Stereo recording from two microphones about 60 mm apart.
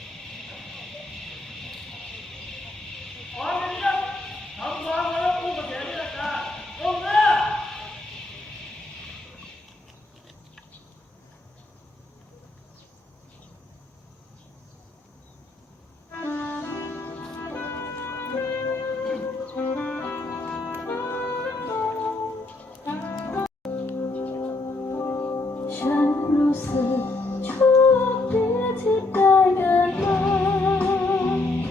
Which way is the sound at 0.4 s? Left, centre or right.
Centre.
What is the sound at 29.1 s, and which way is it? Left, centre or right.
Child singing, left.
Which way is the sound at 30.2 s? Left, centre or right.
Left.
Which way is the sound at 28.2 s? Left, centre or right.
Left.